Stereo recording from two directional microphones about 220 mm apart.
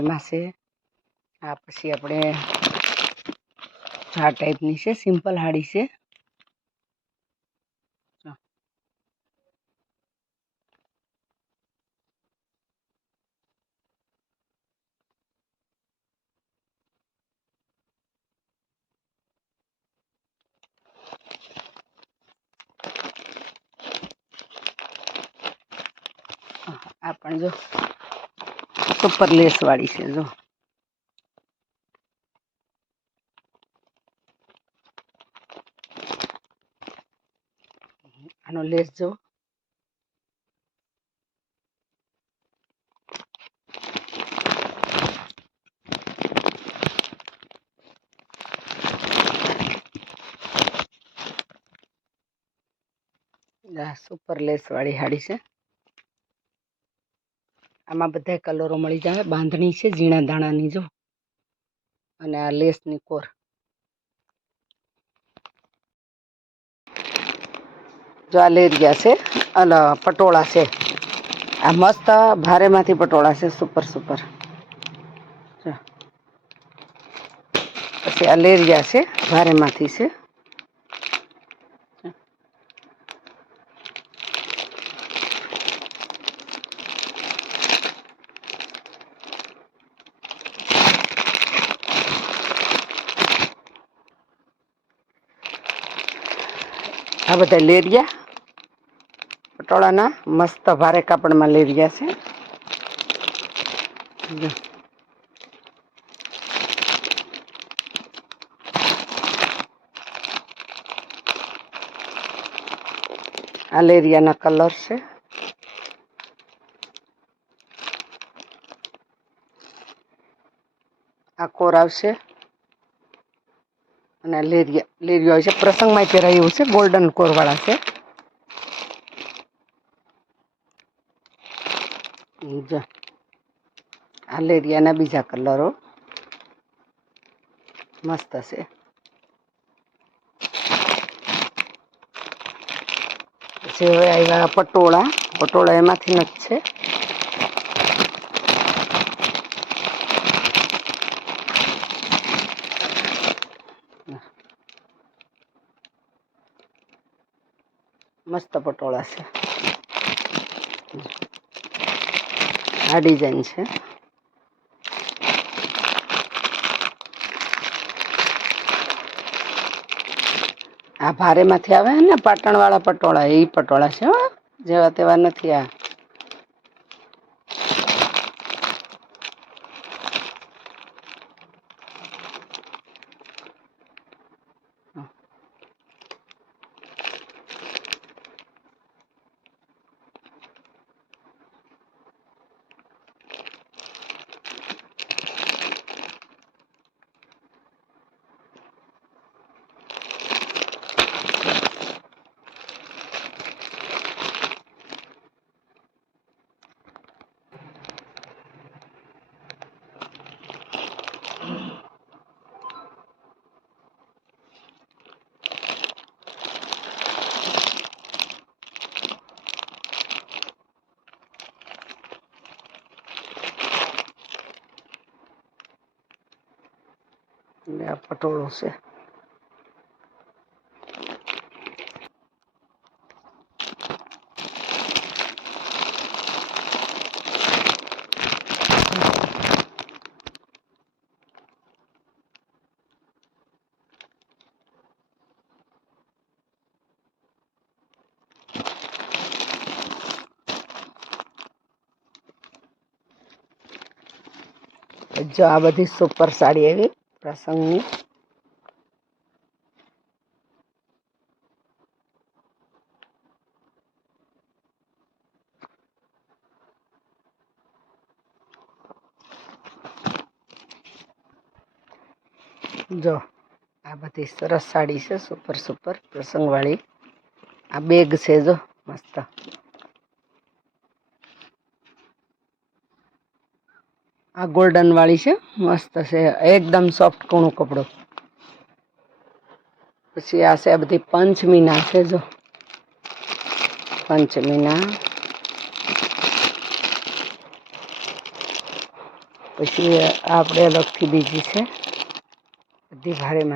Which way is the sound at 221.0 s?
Centre (ahead or behind).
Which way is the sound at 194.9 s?
40° left (ahead or behind).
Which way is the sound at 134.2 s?
5° left (ahead or behind).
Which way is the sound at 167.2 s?
5° right (ahead or behind).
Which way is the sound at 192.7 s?
35° left (ahead or behind).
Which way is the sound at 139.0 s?
25° left (ahead or behind).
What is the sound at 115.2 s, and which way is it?
Scrape, 30° left (ahead or behind).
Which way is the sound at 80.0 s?
15° left (ahead or behind).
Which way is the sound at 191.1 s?
35° left (ahead or behind).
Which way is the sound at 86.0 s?
40° left (ahead or behind).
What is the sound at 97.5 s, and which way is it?
A man's voice, 15° left (ahead or behind).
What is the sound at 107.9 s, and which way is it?
Typing, 20° left (ahead or behind).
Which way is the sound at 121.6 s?
Centre (ahead or behind).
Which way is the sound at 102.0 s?
20° left (ahead or behind).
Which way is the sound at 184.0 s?
40° left (ahead or behind).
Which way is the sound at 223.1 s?
10° left (ahead or behind).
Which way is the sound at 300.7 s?
25° left (ahead or behind).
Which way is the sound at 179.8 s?
10° left (ahead or behind).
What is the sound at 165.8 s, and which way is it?
Crumpling, 5° left (ahead or behind).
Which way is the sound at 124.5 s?
15° right (ahead or behind).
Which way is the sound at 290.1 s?
5° left (ahead or behind).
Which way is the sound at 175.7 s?
25° left (ahead or behind).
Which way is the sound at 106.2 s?
35° left (ahead or behind).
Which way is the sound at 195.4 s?
45° left (ahead or behind).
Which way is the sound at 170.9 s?
Centre (ahead or behind).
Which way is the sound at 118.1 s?
35° left (ahead or behind).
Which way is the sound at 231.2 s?
Centre (ahead or behind).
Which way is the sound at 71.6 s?
Centre (ahead or behind).